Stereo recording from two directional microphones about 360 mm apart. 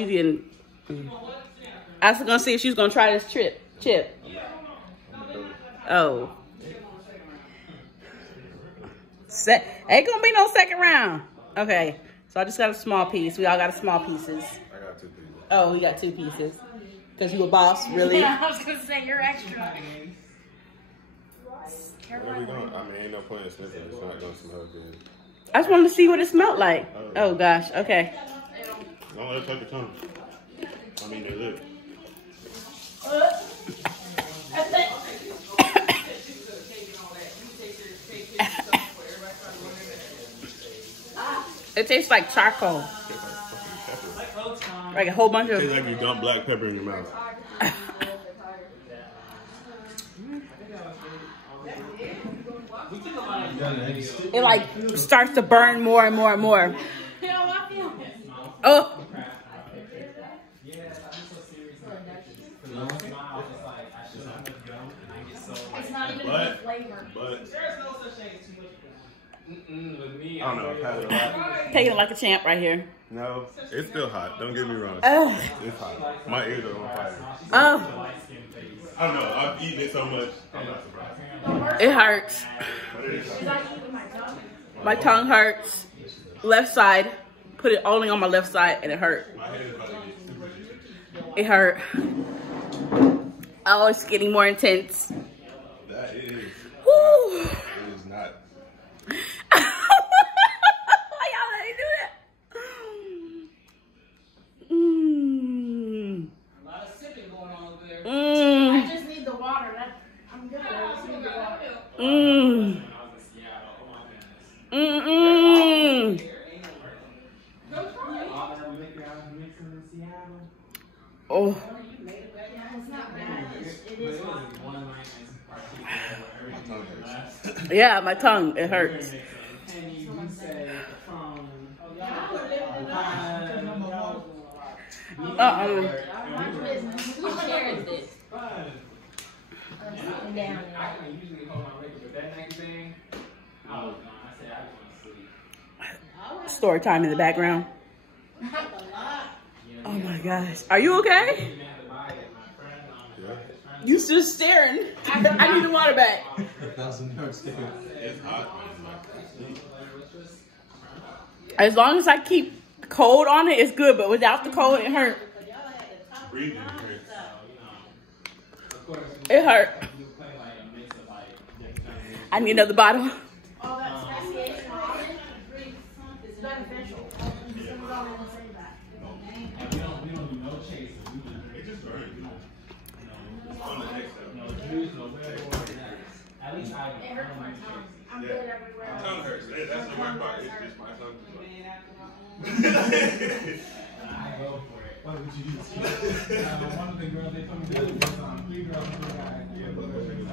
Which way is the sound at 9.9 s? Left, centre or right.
Centre.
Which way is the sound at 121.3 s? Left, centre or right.
Centre.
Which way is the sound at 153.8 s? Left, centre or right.
Centre.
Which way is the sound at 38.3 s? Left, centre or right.
Centre.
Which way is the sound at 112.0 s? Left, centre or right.
Centre.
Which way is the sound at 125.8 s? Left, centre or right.
Centre.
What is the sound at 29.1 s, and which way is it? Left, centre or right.
Speech, centre.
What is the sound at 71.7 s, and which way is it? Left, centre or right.
A woman's voice, centre.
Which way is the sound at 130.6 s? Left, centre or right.
Centre.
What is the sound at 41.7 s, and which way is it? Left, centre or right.
A woman's voice, centre.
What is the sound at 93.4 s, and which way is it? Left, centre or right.
A woman's voice, centre.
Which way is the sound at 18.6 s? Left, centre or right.
Right.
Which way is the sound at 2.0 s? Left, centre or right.
Centre.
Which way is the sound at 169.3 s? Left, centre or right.
Centre.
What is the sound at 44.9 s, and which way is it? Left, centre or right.
Speech, centre.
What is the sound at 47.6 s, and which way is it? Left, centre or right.
Cough, centre.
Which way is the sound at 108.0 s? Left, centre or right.
Centre.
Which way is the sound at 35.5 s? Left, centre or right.
Centre.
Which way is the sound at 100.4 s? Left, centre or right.
Centre.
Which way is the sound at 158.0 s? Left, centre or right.
Right.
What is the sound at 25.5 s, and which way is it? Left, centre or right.
A woman's voice, centre.